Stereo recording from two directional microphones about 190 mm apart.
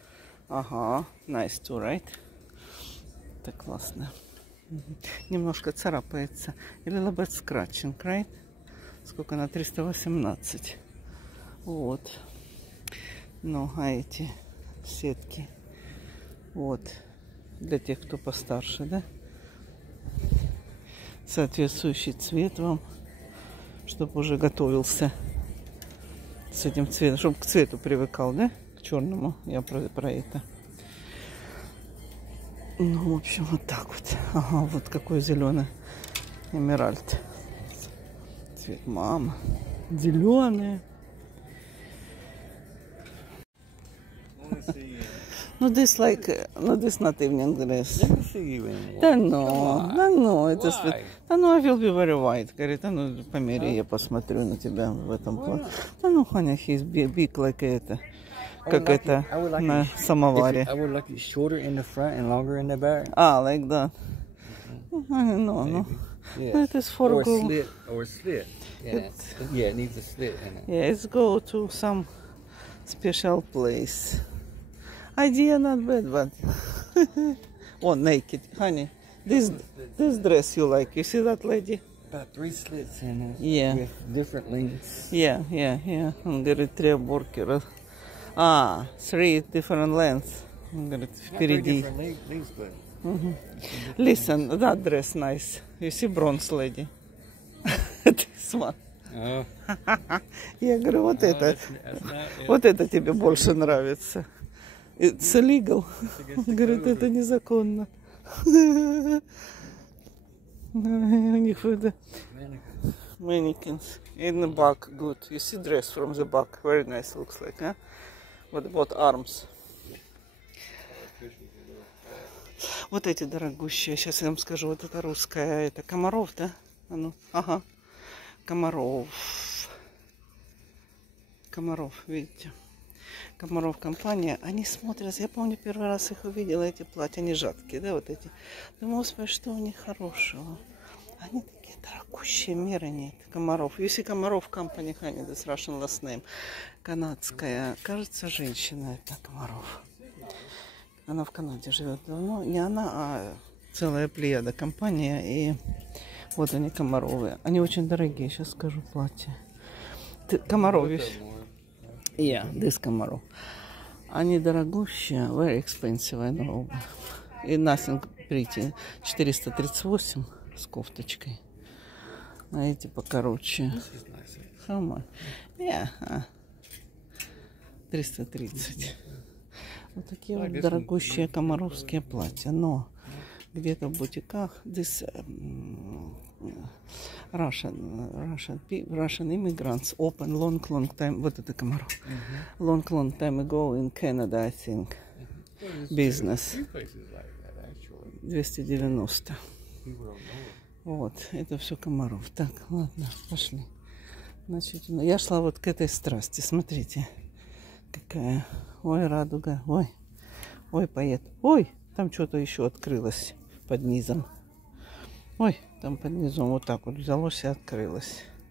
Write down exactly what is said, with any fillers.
Ага, nice too, right? Это классно. Немножко царапается. A little bit scratching, right? Сколько на триста восемнадцать. Вот. Ну, а эти сетки. Вот. Для тех, кто постарше, да? Соответствующий цвет вам, чтобы уже готовился с этим цветом, чтобы к цвету привыкал, да? К черному. Я про, про это. Ну, в общем, вот так вот. Ага, вот какой зеленый эмеральд. Цвет мама. Зеленый. Ну, this like, no, this not evening dress. Да ну, да ну, это спит. Да ну, I will be very white. Говорит, а ну, по мере я посмотрю на тебя в этом плане. Да ну, Ханя, he's big, like это. Как это на самоваре. А, like that. No, no. It is for or go. Slit, or slit. Yeah. It, yeah, it needs a slit in it. Yeah, it's go to some special place. Idea not bad, but oh, naked, honey. This this dress you like? You see that lady? About three slits in it. Yeah. With different lengths. Yeah, yeah, yeah. Он говорит, три оборки. Ah, three different lengths. Он говорит, впереди. Mm-hmm. Listen, that dress nice. You see bronze lady? This one. Oh. Я говорю, вот oh, это, that's, that's вот это тебе больше нравится. It's illegal. Говорит, это незаконно. У них это mannequins. In the back, good. You see dress from the back, very nice looks like, huh? What about arms? Вот эти дорогущие. Сейчас я вам скажу, вот это русская, это Комаров, да? А ну, ага. Комаров. Комаров, видите? Комаров компания. Они смотрятся, я помню, первый раз их увидела, эти платья, они жаркие, да, вот эти. Думаю, господи, что у них хорошего. Они такие дорогущие, меры нет. Комаров. Если Комаров компания, honey, this Russian last name. Канадская. Кажется, женщина это Комаров. Она в Канаде живет давно. Не она, а целая плеяда компания. И вот они, Комаровые. Они очень дорогие, сейчас скажу, платья. Комаров. Yeah, this Комаров. Они дорогущие, very expensive, I know. И nothing pretty. четыреста тридцать восемь с кофточкой. А эти покороче. How much? Yeah. триста тридцать. Вот такие вот дорогущие комаровские платья. Но где-то в бутиках this um, Russian, Russian, Russian immigrants open long, long time. Вот это Комаров. Mm-hmm. Long, long time ago in Canada, I think. Mm-hmm. Business. двести девяносто. Вот, это все Комаров. Так, ладно, пошли. Значит, я шла вот к этой страсти. Смотрите, какая. Ой, радуга. Ой, ой, поэт. Ой, там что-то еще открылось под низом. Ой, там под низом вот так вот взялось и открылось.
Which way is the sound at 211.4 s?
10° right (ahead or behind).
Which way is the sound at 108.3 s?
15° right (ahead or behind).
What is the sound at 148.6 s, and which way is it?
Speech, 5° right (ahead or behind).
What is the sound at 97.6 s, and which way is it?
Cough, centre (ahead or behind).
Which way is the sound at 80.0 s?
25° right (ahead or behind).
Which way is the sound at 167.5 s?
Centre (ahead or behind).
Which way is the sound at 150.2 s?
15° right (ahead or behind).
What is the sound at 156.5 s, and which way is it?
Speech, 5° right (ahead or behind).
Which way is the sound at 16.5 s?
10° right (ahead or behind).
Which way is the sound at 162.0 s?
10° left (ahead or behind).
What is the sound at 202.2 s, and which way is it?
Speech, 25° right (ahead or behind).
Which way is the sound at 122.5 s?
Centre (ahead or behind).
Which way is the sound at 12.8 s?
5° right (ahead or behind).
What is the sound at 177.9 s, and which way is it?
Speech, centre (ahead or behind).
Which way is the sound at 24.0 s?
10° right (ahead or behind).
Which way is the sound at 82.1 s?
25° right (ahead or behind).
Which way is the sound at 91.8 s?
45° right (ahead or behind).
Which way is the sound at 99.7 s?
10° right (ahead or behind).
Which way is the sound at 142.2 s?
10° right (ahead or behind).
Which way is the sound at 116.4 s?
15° right (ahead or behind).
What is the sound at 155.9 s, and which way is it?
Music, 5° right (ahead or behind).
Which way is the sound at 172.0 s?
10° right (ahead or behind).